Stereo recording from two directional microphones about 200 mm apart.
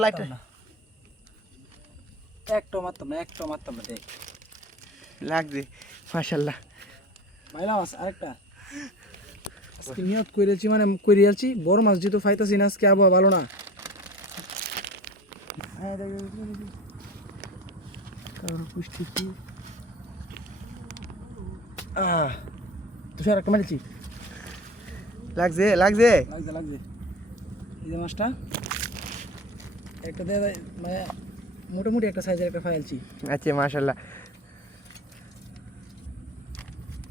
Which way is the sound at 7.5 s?
25° left (ahead or behind).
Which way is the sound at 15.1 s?
55° right (ahead or behind).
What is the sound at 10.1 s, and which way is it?
Speech, 55° left (ahead or behind).